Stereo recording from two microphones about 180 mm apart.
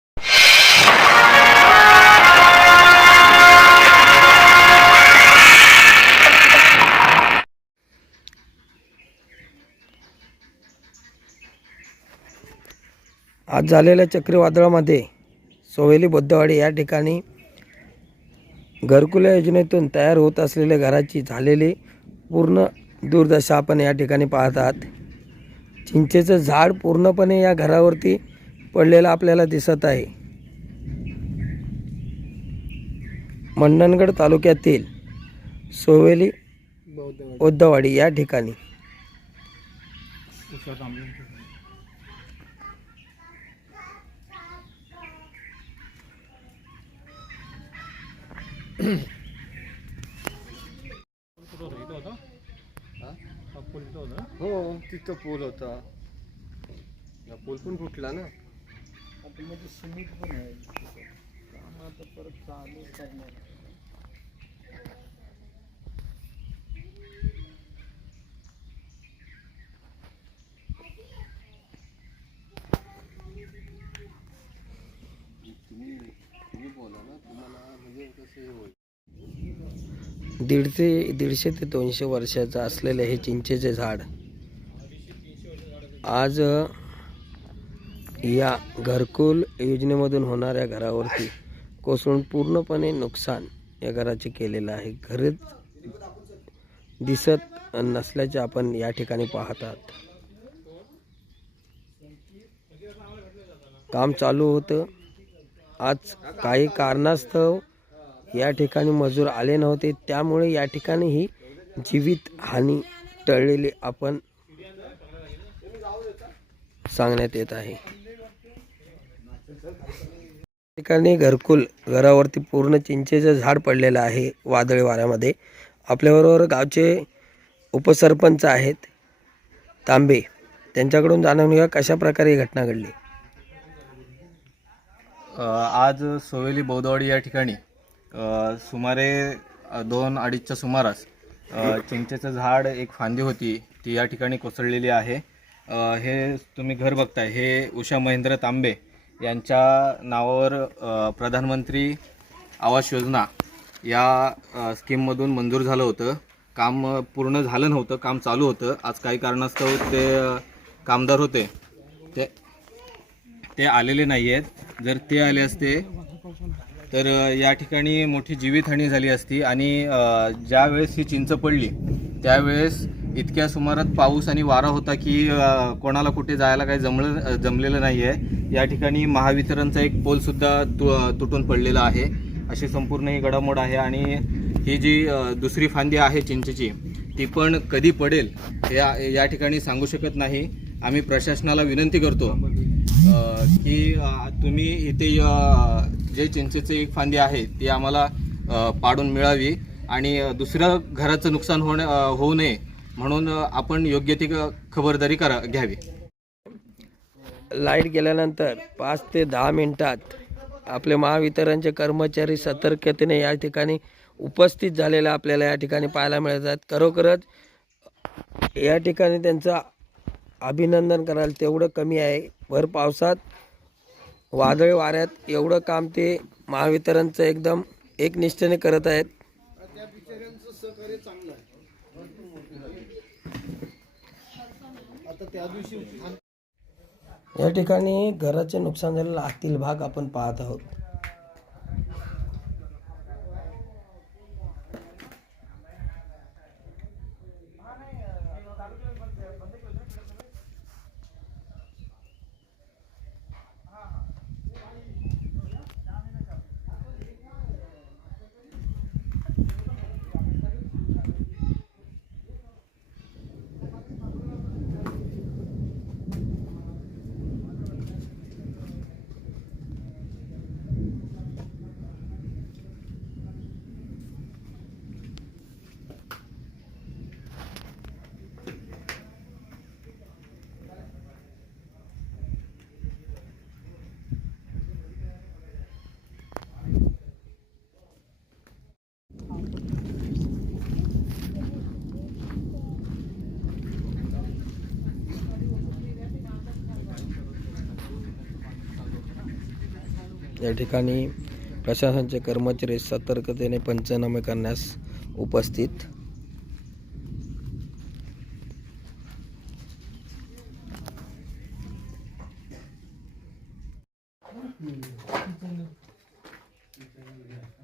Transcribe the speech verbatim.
आज झालेल्या चक्रीवादळामध्ये सोवेली बुद्धवाडी या ठिकाणी घरकुल योजनेतून तयार होत असलेल्या घराची झालेली पूर्ण दुर्दशा आपण या ठिकाणी पाहत आहात. चिंचेचं झाड पूर्णपणे या घरावरती पडलेलं आपल्याला दिसत आहे. मंडणगड तालुक्यातील सोवेली बुद्धवाडी या ठिकाणी हो तिथं पूल होता, पूल पण फुटला ना. आतमध्ये सिमेंट पण आहे, काम आता परत चालू करणार. तुम्ही तुम्ही बोला ना, तुम्हाला म्हणजे कसं होईल. दीडशे दीडशे ते दोनशे वर्षाचं असलेले हे चिंचेचे झाड आज या घरकुल योजनेमधून होणाऱ्या घरावरती कोसळून पूर्णपणे नुकसान या घराचे केलेलं आहे. घरच दिसत नसल्याचे आपण या ठिकाणी पाहत आहात. काम चालू होतं. आज काही कारणास्तव या ठिकाणी मजूर आले नव्हते, त्यामुळे या ठिकाणी ही जीवित हानी टळलेली आपण सांगण्यात येत आहे. ठिकाणी घरकुल घरावरती पूर्ण चिंचेचं झाड पडलेलं आहे वादळी वाऱ्यामध्ये. आपल्याबरोबर गावचे उपसरपंच आहेत तांबे, त्यांच्याकडून जाणून घेऊया कशा प्रकारे ही घटना घडली. आज सोवेली बुद्धवाडी या ठिकाणी सुमारे दोन अडीचच्या सुमारास चिंचेचं झाड एक फांदी होती ती या ठिकाणी कोसळलेली आहे. हे तुम्ही घर बघताय, हे उषा महेंद्र तांबे यांच्या नावावर प्रधानमंत्री आवास योजना या स्कीममधून मंजूर झालं होतं. काम पूर्ण झालं नव्हतं, काम चालू होतं. आज काही कारणास्तव ते कामदार होते ते ते आलेले नाही आहेत. जर ते आले असते तर या ठिकाणी मोठी जीवितहानी झाली असती. आणि ज्या वेळेस ही चिंच पडली त्यावेळेस इतक्या सुमारात पाऊस आणि वारा होता की कोणाला कुठे जायला काही जमलं जमलेलं नाही आहे. या ठिकाणी महावितरणचा एक पोलसुद्धा तु तुटून पडलेला आहे. अशी संपूर्ण ही घडामोड आहे. आणि ही जी दुसरी फांदी आहे चिंचेची ती पण कधी पडेल या या ठिकाणी सांगू शकत नाही. आम्ही प्रशासनाला विनंती करतो की तुम्ही इथे जे चिंचेची एक फांदी आहे ती आम्हाला पाडून मिळावी आणि दुसऱ्या घराचं नुकसान होणे होऊ नये म्हणून आपण योग्य ती खबरदारी करा घ्यावी. लाईट गेल्यानंतर पाच ते दहा मिनिटात आपले महावितरणचे कर्मचारी सतर्कतेने या ठिकाणी उपस्थित झालेला आपल्याला या ठिकाणी पाहायला मिळतात. खरोखरच या ठिकाणी त्यांचं अभिनंदन कराल तेवढं कमी आहे. भर पावसात वादळी वाऱ्यात एवढं काम ते महावितरणचं एकदम एकनिष्ठेने करत आहेत. या ठिकाणी घराचे नुकसान झालेला आतील भाग आपण पाहत आहोत. या ठिकाणी प्रशासनाचे कर्मचारी सतर्कतेने पंचनामे करण्यास उपस्थित.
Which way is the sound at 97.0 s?
10° left (ahead or behind).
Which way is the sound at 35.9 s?
5° right (ahead or behind).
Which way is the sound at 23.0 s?
10° left (ahead or behind).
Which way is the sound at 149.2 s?
60° left (ahead or behind).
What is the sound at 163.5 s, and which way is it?
Speech, 90° left.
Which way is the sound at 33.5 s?
Centre (ahead or behind).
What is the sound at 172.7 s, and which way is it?
Speech, 25° left (ahead or behind).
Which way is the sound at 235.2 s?
40° right (ahead or behind).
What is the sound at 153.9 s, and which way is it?
Speech, centre (ahead or behind).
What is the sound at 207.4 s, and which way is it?
Speech, 10° left (ahead or behind).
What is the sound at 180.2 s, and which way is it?
Speech, 65° left (ahead or behind).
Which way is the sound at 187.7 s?
65° left (ahead or behind).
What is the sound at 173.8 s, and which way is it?
Speech, 5° right (ahead or behind).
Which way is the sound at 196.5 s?
40° left (ahead or behind).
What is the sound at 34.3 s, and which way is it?
Speech, 10° left (ahead or behind).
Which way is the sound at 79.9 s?
5° left (ahead or behind).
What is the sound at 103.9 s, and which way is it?
Speech, 10° left (ahead or behind).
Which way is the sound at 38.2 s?
Centre (ahead or behind).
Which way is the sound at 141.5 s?
10° left (ahead or behind).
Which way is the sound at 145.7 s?
60° left (ahead or behind).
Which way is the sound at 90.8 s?
10° left (ahead or behind).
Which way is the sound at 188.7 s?
55° left (ahead or behind).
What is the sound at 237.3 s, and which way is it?
Speech, 20° left (ahead or behind).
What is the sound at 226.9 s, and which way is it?
Speech, centre (ahead or behind).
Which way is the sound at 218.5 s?
10° left (ahead or behind).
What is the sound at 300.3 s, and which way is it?
Speech, 10° left (ahead or behind).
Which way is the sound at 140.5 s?
20° left (ahead or behind).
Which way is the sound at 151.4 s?
35° left (ahead or behind).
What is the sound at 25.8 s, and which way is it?
Speech, 15° left (ahead or behind).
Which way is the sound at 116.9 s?
10° left (ahead or behind).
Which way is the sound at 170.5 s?
50° left (ahead or behind).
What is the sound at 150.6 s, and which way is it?
Speech, 10° left (ahead or behind).